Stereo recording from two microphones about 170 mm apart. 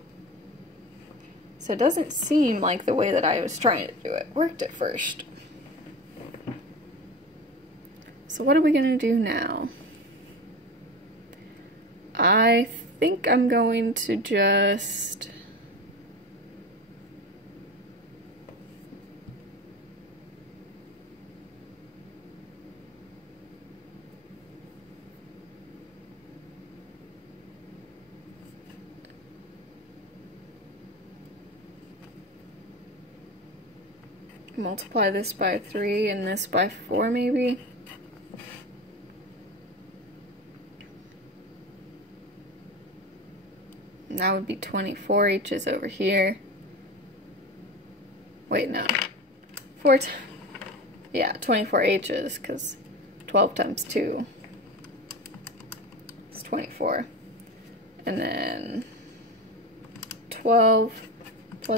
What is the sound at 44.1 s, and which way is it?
Speech, 85° right.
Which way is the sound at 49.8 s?
75° right (ahead or behind).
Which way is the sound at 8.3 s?
90° right.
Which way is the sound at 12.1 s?
90° right.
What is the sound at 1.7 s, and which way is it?
A woman's voice, 45° right (ahead or behind).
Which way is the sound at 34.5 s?
80° right.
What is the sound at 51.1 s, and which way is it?
Speech, 70° right (ahead or behind).